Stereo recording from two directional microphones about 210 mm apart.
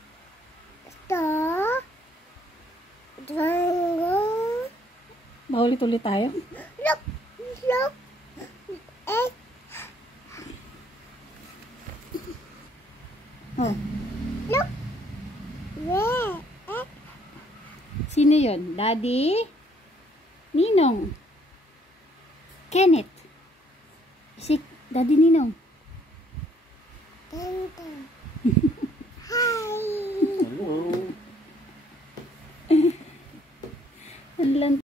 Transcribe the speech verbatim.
Dragon. Maulit-ulit tayo? Look! Look! Eh! Oh. Look! Yeah! Eh! Sino yun? Daddy? Ninong? Kenneth? Si Daddy Ninong? Hi! Hello!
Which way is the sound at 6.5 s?
10° left (ahead or behind).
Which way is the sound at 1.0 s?
10° left (ahead or behind).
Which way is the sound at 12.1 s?
40° left (ahead or behind).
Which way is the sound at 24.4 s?
30° left (ahead or behind).